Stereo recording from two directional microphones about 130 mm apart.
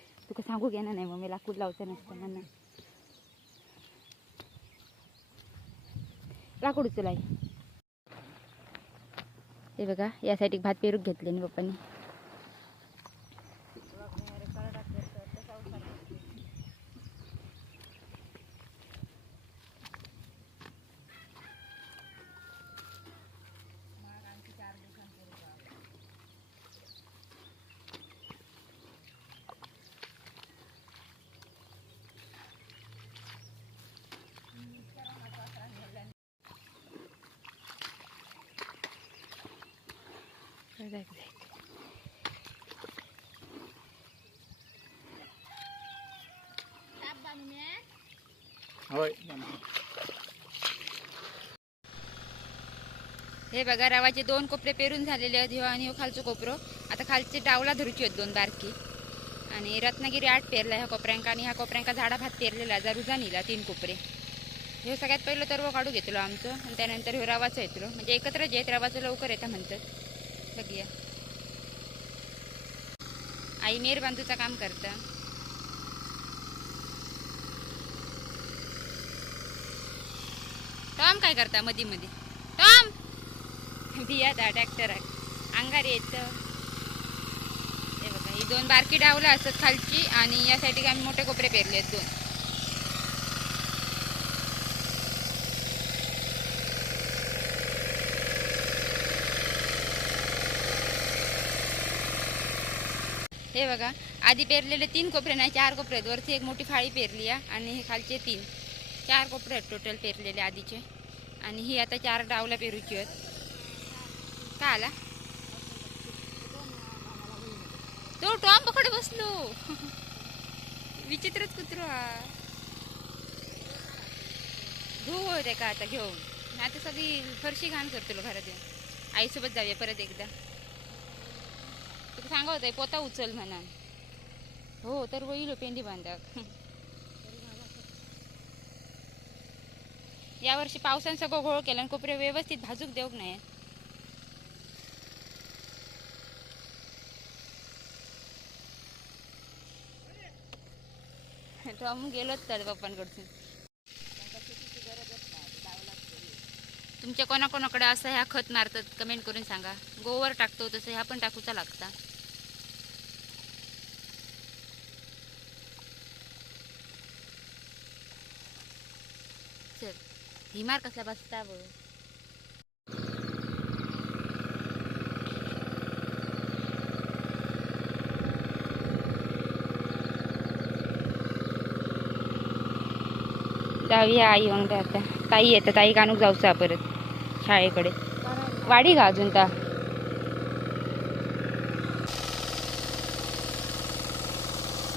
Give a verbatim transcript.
तुका सांगू घेणार नाही मग मी लाकूड लावचं नसतं म्हणा लाकूड उचलाय. हे बघा यासाठी भात पेरूक घेतले ना पप्पानी. हे बघा रवाचे दोन कोपरे पेरून झालेले आहेत आणि हो खालचं कोपरो आता खालचे डावला धरूची आहेत दोन बारकी आणि रत्नागिरी आठ पेरला ह्या कोपऱ्यांका आणि ह्या कोपऱ्यांका झाडा भात पेरलेला जरुजा निला तीन कोपरे. हे सगळ्यात पहिलं तरव काढू घेतलो आमचं आणि त्यानंतर हे रवाचं येतलो म्हणजे एकत्रच येत रवाचं लवकर येतं म्हणतात सगळ्या. आई मेहरबांधूचं काम करता. टॉम काय करता मधी मध्ये टॉम बिया दा ट्रॅक्टर अंगार येतं. हे बघा ही दोन बारकी डावलं असत खालची आणि यासाठी आम्ही मोठे कोपरे पेरले आहेत दोन. हे बघा आधी पेरलेले तीन कोपरे नाही चार कोपरे आहेत. वरती एक मोठी फाळी पेरली आहे आणि हे खालचे तीन चार कोपरे आहेत टोटल पेरलेले आधीचे आणि ही आता चार डावला पेरूची आहेत. का आला तो टॉम पकडे बसलो विचित्रच कुत्रो हा धू होते का आता घेऊन आता सगळी फरशी घाण करतो घरात येऊन. आईसोबत जाऊया परत एकदा. तुला सांगा होतं पोता उचल म्हणा. हो तर होईल पेंडी बांधा. यावर्षी पावसानं सगळं घोळ केला आणि कोपरे व्यवस्थित भाजूक देऊक नाही. टॉम गेलोच तर पप्पांकडून. तुमच्या कोणाकोणाकडे असं ह्या खत मारतात कमेंट करून सांगा. गोवर टाकतो तसं ह्या पण टाकूचा लागता. चल हिमार कसला बसता बघ. जाऊया आई म्हणते आता. ताई येतं ताई कानूक जाऊचा परत शाळेकडे. वाडी का अजून ता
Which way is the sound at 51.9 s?
45° left (ahead or behind).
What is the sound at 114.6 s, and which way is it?
Speech, 5° right (ahead or behind).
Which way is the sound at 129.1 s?
15° right (ahead or behind).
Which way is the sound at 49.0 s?
10° left (ahead or behind).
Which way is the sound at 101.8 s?
15° right (ahead or behind).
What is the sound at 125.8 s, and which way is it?
Speech, 20° right (ahead or behind).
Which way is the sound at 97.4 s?
20° right (ahead or behind).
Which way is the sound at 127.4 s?
5° right (ahead or behind).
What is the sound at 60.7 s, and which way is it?
Speech, 10° left (ahead or behind).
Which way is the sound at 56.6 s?
30° left (ahead or behind).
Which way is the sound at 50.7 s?
Centre (ahead or behind).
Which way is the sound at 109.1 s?
10° left (ahead or behind).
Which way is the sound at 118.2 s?
10° right (ahead or behind).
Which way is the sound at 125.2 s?
5° right (ahead or behind).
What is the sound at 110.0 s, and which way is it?
A woman's voice, 10° right (ahead or behind).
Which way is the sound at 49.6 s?
20° left (ahead or behind).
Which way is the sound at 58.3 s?
10° left (ahead or behind).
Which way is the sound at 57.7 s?
20° left (ahead or behind).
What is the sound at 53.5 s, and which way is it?
Speech, 5° left (ahead or behind).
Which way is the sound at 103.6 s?
Centre (ahead or behind).